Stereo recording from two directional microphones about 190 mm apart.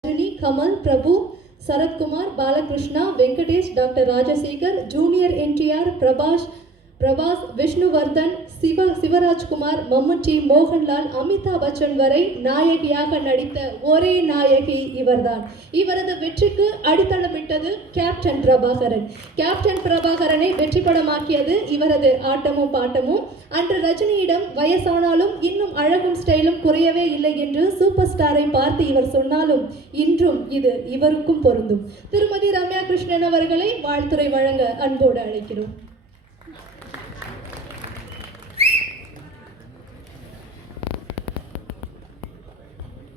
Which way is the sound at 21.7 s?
60° right (ahead or behind).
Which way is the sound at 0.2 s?
60° right (ahead or behind).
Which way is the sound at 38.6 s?
30° right (ahead or behind).